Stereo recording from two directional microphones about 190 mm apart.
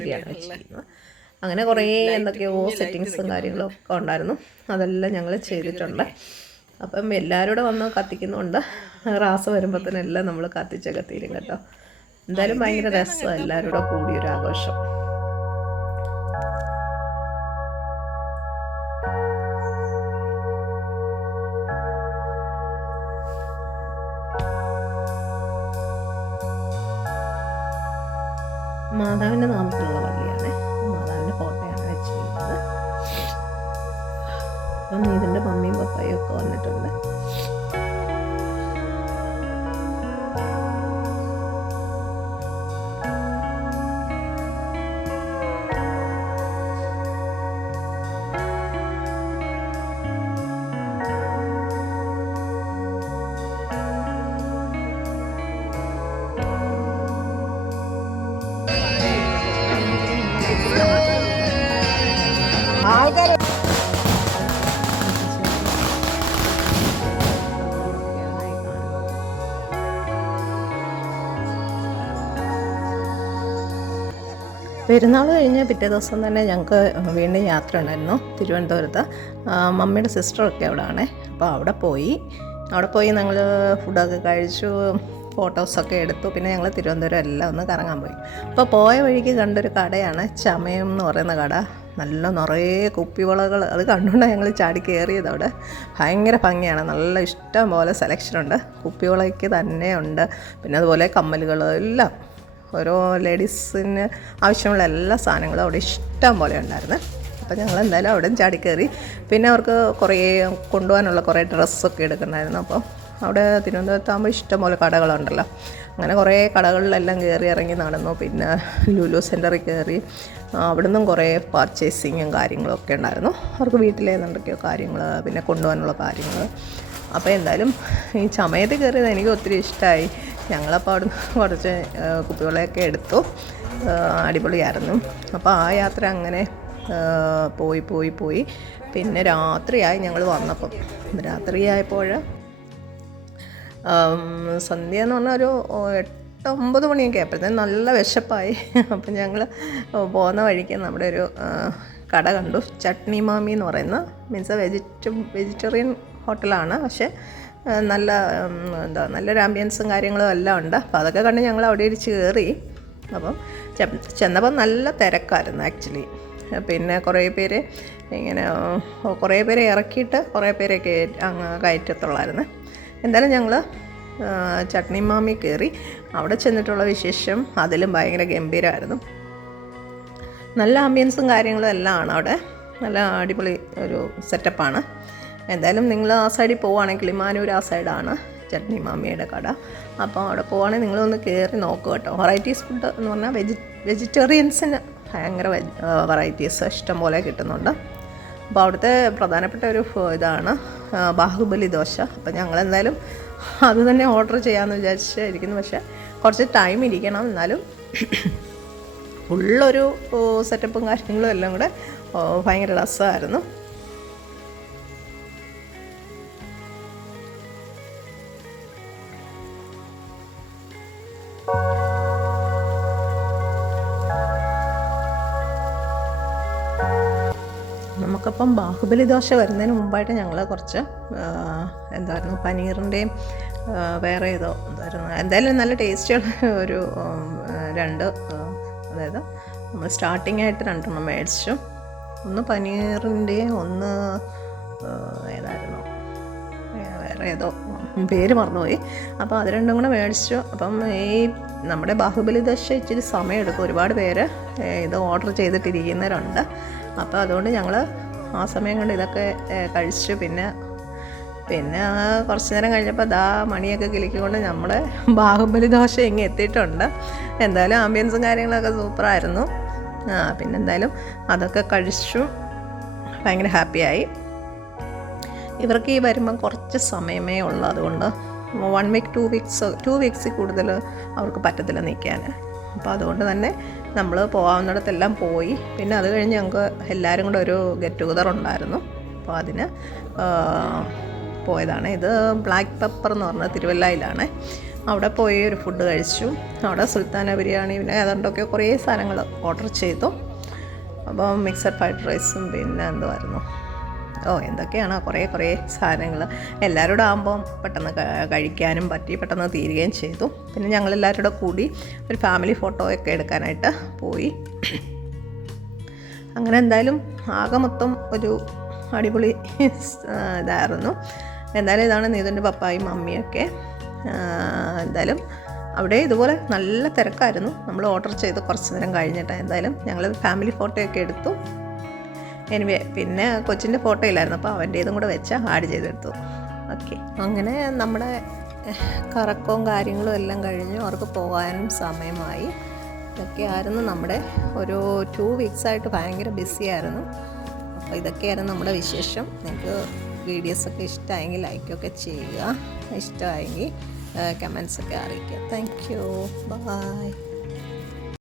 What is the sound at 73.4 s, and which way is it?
Music, 10° left (ahead or behind).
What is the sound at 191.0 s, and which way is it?
Speech, 10° right (ahead or behind).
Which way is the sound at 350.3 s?
10° right (ahead or behind).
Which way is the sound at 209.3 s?
10° right (ahead or behind).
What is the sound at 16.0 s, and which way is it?
Music, centre (ahead or behind).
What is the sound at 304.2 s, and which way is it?
Speech, 5° right (ahead or behind).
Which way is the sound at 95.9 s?
15° right (ahead or behind).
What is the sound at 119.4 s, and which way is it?
A woman's voice, 15° right (ahead or behind).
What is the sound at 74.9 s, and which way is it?
A woman's voice, 20° right (ahead or behind).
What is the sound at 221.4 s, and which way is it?
Music, centre (ahead or behind).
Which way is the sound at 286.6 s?
5° right (ahead or behind).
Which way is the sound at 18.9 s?
Centre (ahead or behind).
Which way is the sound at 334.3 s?
5° right (ahead or behind).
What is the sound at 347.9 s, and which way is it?
Speech, 10° right (ahead or behind).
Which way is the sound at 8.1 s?
5° right (ahead or behind).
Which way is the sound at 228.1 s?
5° right (ahead or behind).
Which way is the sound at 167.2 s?
10° right (ahead or behind).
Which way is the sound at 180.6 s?
10° right (ahead or behind).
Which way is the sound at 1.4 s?
5° right (ahead or behind).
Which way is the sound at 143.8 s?
15° right (ahead or behind).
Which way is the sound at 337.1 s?
15° right (ahead or behind).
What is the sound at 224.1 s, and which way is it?
Music, centre (ahead or behind).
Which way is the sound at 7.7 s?
10° left (ahead or behind).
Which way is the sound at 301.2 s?
10° right (ahead or behind).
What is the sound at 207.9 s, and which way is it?
Speech, 5° right (ahead or behind).